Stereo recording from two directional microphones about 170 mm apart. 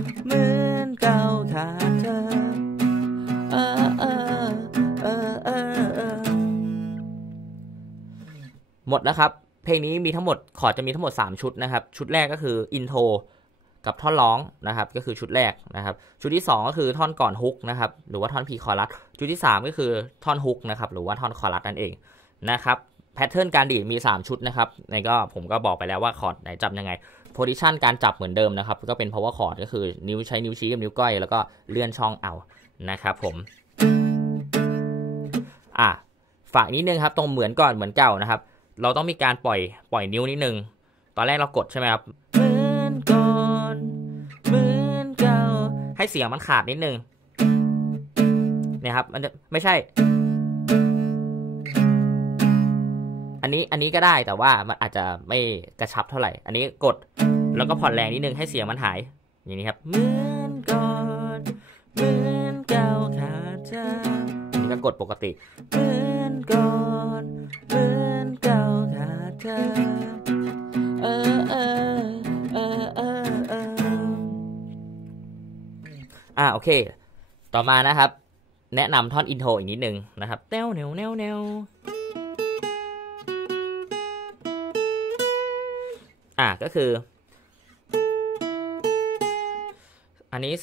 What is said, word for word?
เหมือนเก่าขาดเธอเออเออเออเออเออหมดนะครับเพลงนี้มีทั้งหมดคอร์ดจะมีทั้งหมดสามชุดนะครับชุดแรกก็คืออินโทรกับท่อนร้องนะครับก็คือชุดแรกนะครับชุดที่สองก็คือท่อนก่อนฮุกนะครับหรือว่าท่อนพีคอรัสชุดที่สามก็คือท่อนฮุกนะครับหรือว่าท่อนคอรัสนั่นเองนะครับแพทเทิร์นการดีดมีสามชุดนะครับในก็ผมก็บอกไปแล้วว่าคอร์ดไหนจับยังไงโพซิชันการจับเหมือนเดิมนะครับก็เป็น power chord ก็คือนิ้วใช้นิ้วชี้กับนิ้วก้อยแล้วก็เลื่อนช่องเอานะครับผมอ่ะฝากนิดนึงครับตรงเหมือนก่อนเหมือนเก่านะครับเราต้องมีการปล่อยปล่อยนิ้วนิดนึงตอนแรกเรากดใช่ไหมครับเหมือนก่อนเหมือนเก่าให้เสียงมันขาดนิดนึงเนี่ยครับมันจะไม่ใช่อันนี้อันนี้ก็ได้แต่ว่ามันอาจจะไม่กระชับเท่าไหร่อันนี้กดแล้วก็ผ่อนแรงนิดนึงให้เสียงมันหายอย่างนี้ครับเหมือนก่อนเหมือนเก่าขาดเธออันนี้ก็กดปกติเหมือนก่อนเหมือนเก่าขาดเธอเออเออเออเออเอออ่าโอเคต่อมานะครับแนะนำท่อนอินโทรอีกนิดนึงนะครับแนวแนวแนวแนวอ่ะก็คืออันนี้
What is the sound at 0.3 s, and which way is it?
Music, 15° right (ahead or behind).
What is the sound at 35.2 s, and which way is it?
Guitar, 15° right (ahead or behind).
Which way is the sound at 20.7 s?
20° right (ahead or behind).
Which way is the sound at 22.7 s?
15° right (ahead or behind).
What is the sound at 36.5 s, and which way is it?
Speech, 15° right (ahead or behind).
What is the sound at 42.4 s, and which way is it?
Music, 10° right (ahead or behind).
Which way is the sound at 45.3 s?
10° right (ahead or behind).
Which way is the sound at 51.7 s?
60° right (ahead or behind).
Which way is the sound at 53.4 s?
15° right (ahead or behind).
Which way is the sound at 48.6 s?
10° right (ahead or behind).